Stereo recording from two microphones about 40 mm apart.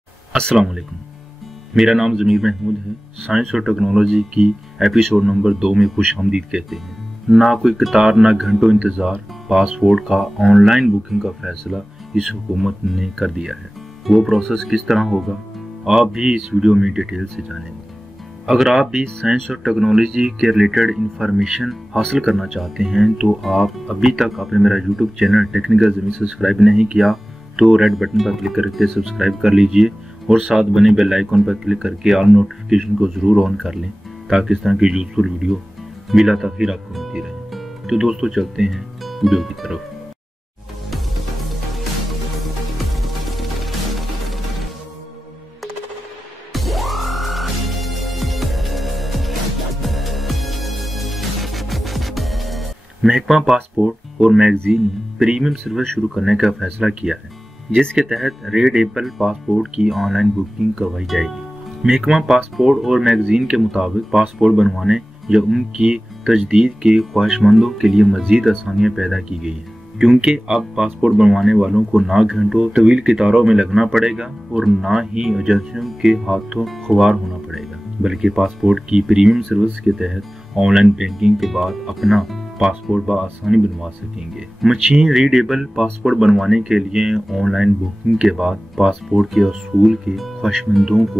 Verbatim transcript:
अस्सलाम वालेकुम, मेरा नाम ज़मीर महमूद है। साइंस और टेक्नोलॉजी की एपिसोड नंबर दो में खुश आमदीद कहते हैं। ना कोई कतार ना घंटों इंतज़ार, पासपोर्ट का ऑनलाइन बुकिंग का फैसला इस हुकूमत ने कर दिया है। वो प्रोसेस किस तरह होगा आप भी इस वीडियो में डिटेल से जानेंगे। अगर आप भी साइंस और टेक्नोलॉजी के रिलेटेड इंफॉर्मेशन हासिल करना चाहते हैं तो आप अभी तक आपने मेरा यूट्यूब चैनल टेक्निकल ज़मीन सब्सक्राइब नहीं किया तो रेड बटन पर क्लिक करके सब्सक्राइब कर लीजिए और साथ बने बेल आइकन पर क्लिक करके ऑल नोटिफिकेशन को ज़रूर ऑन कर लें ताकि इस तरह की यूजफुल वीडियो बिला ताखीर आपको मिलती रहे। तो दोस्तों चलते हैं वीडियो की तरफ। महकमा पासपोर्ट और मैगजीन ने प्रीमियम सर्विस शुरू करने का फैसला किया है, जिसके तहत रेड एप्पल पासपोर्ट की ऑनलाइन बुकिंग करवाई जाएगी। महकमा पासपोर्ट और मैगजीन के मुताबिक पासपोर्ट बनवाने या उनकी तजदीद के ख्वाहिशमंदों के लिए मजीद आसानियां पैदा की गई है, क्योंकि अब पासपोर्ट बनवाने वालों को ना घंटों तवील कतारों में लगना पड़ेगा और ना ही एजेंसियों के हाथों खुवार होना पड़ेगा, बल्कि पासपोर्ट की प्रीमियम सर्विस के तहत ऑनलाइन बैंकिंग के बाद अपना पासपोर्ट बआसानी बनवा सकेंगे। मशीन रीडेबल पासपोर्ट बनवाने के लिए ऑनलाइन बुकिंग के बाद पासपोर्ट के असूल के ख्वाहिशमंदों को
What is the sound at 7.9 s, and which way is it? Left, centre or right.
Speech, centre.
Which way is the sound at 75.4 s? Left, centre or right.
Centre.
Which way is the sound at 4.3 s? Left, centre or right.
Centre.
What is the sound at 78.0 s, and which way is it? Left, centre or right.
Speech, centre.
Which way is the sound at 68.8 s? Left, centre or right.
Centre.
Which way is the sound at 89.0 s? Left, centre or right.
Centre.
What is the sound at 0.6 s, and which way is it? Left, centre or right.
Speech, centre.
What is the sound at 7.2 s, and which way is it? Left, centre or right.
Speech, centre.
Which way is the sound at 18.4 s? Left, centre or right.
Centre.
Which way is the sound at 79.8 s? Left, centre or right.
Centre.